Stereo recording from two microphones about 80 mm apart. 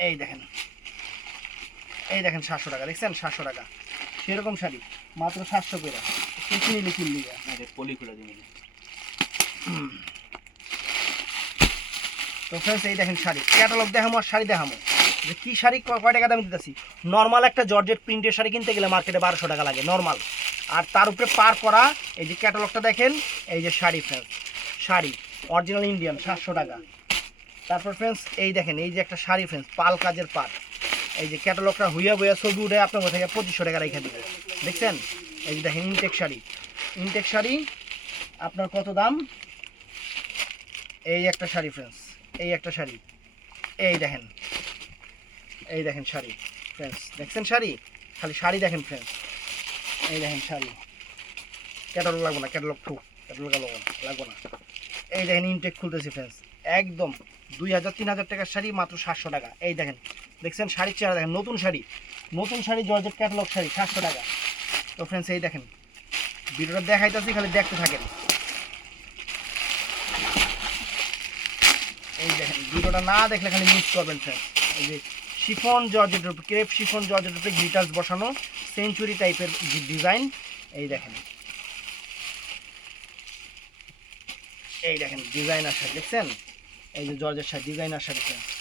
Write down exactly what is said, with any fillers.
এই দেখেন, এই দেখেন সাতশো টাকা, দেখছেন সাতশো টাকা সেরকম শাড়ি মাত্র সাতশো করে কিছু নিলে কিনলি পলি করে দিন। তো ফ্রেন্ডস এই দেখেন শাড়ি ক্যাটালগ দেখামো আর শাড়ি দেখামো যে কী শাড়ি কয় টাকা দাম দিতেছি। নর্মাল একটা জর্জেট প্রিন্টের শাড়ি কিনতে গেলে মার্কেটে বারোশো টাকা লাগে নর্মাল, আর তার উপরে পার করা এই যে ক্যাটালগটা দেখেন, এই যে sari friends sari original Indian সাতশো টাকা। তারপর ফ্রেন্ডস এই দেখেন এই যে একটা শাড়ি ফ্রেন্ডস পাল কাজের পাট, এই যে ক্যাটালগটা হুইয়া বইয়া ছবি উঠে আপনার থেকে পঁচিশশো টাকা রেখে দেবে, দেখছেন এই যে দেখেন ইনটেক শাড়ি, ইনটেক শাড়ি আপনার কত দাম। এই একটা শাড়ি ফ্রেন্ডস, এই একটা শাড়ি, এই দেখেন এই দেখেন শাড়ি ফ্রেন্ডস, দেখছেন শাড়ি খালি শাড়ি দেখেন ফ্রেন্ডস, এই দেখেন শাড়ি ক্যাটালগ লাগবো না, ক্যাটালগ টু ক্যাটালগ লাগবো না। এই দেখেন ইনটেক খুলতেছি ফ্রেন্ডস, একদম দুই হাজার তিন হাজার টাকার শাড়ি মাত্র সাতশো টাকা। এই দেখেন দেখছেন শাড়ির চেহারা দেখেন, নতুন শাড়ি নতুন শাড়ি জর্জেট ক্যাটালগ শাড়ি সাতশো টাকা। তো ফ্রেন্ডস এই দেখেন ভিডিওটা দেখাইতেছি খালি দেখতে থাকেন, এই দেখেন ভিডিওটা না দেখলে খালি মিস করবেন ফ্রেন্ডস। এই যে শিফন জর্জেটের উপরে ক্রেপ শিফন জর্জেটের উপরে গ্লিটার্স বসানো সেঞ্চুরি টাইপের ডিজাইন, এই দেখেন এই দেখেন ডিজাইনার শাড়ি দেখছেন, এই যে জর্জেট শাড়ি ডিজাইনার শাড়ি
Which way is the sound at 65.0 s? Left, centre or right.
Centre.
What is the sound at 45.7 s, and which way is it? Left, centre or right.
Speech, centre.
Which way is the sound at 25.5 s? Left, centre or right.
Centre.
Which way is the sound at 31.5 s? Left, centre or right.
Centre.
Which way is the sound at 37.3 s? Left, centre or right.
Left.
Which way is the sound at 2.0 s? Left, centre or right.
Centre.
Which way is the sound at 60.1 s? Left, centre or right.
Centre.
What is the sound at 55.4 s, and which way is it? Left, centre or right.
Speech, left.